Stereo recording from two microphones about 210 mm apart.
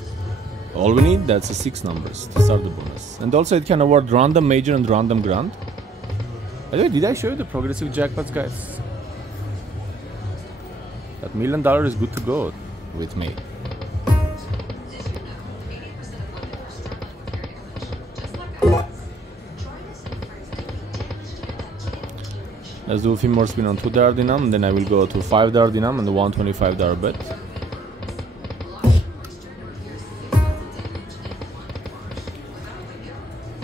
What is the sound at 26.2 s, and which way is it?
Speech, 35° right (ahead or behind).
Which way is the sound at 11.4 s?
10° right (ahead or behind).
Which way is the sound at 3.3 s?
30° right (ahead or behind).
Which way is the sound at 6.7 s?
30° right (ahead or behind).